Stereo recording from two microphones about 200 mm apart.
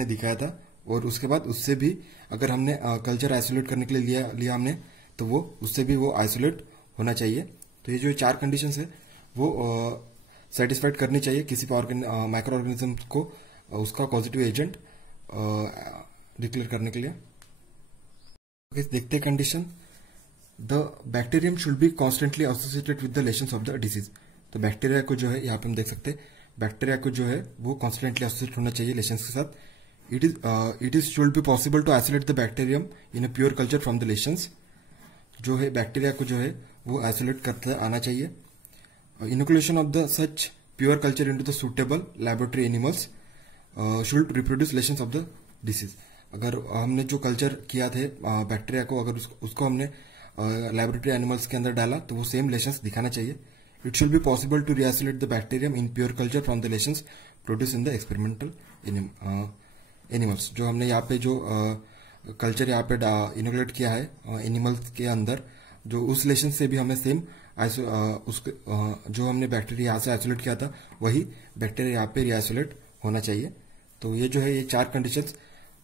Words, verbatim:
दिखाया था, और उसके बाद उससे भी अगर हमने कल्चर आइसोलेट करने के लिए लिया लिया हमने तो वो उससे भी वो आइसोलेट होना चाहिए। तो ये जो चार कंडीशंस है वो सेटिस्फाइड करनी चाहिए किसी माइक्रो ऑर्गेनिज्म को उसका पॉजिटिव एजेंट डिक्लेयर करने के लिए। okay, देखते हैं condition. The bacterium should be constantly associated with the lesions of the disease. तो बैक्टीरिया को जो है यहाँ पे हम देख सकते हैं, बैक्टीरिया को जो है वो कॉन्स्टेंटली एसोसिएट होना चाहिए लेशंस के साथ। It is it is should be possible to isolate the bacterium in a pure culture from the lesions. जो है बैक्टीरिया को जो है वो आइसोलेट करते आना चाहिए। Inoculation of the such pure culture into the suitable laboratory animals should reproduce lesions of the disease. अगर हमने जो कल्चर किया थे बैक्टीरिया को, अगर उसको, उसको हमने लैबोरेटरी एनिमल्स के अंदर डाला तो वो सेम लेशंस दिखाना चाहिए। It should be possible to रीआइसोलेट the bacterium in pure culture from the lesions produce in the experimental animals. जो हमने यहाँ पे जो कल्चर यहाँ पे इनोकुलेट किया है एनिमल्स के अंदर, जो उस लेशन से भी हमने सेम उसके जो हमने बैक्टीरिया यहाँ से आइसोलेट किया था वही बैक्टीरिया यहाँ पे रीआइसोलेट होना चाहिए। तो ये जो है ये चार कंडीशंस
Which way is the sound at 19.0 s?
45° right (ahead or behind).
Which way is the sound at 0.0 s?
40° right (ahead or behind).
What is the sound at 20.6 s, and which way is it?
Speech, 65° right (ahead or behind).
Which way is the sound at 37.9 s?
50° right (ahead or behind).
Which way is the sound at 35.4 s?
60° right (ahead or behind).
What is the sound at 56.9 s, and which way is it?
A man's voice, 55° right (ahead or behind).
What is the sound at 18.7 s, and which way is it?
Speech, 45° right (ahead or behind).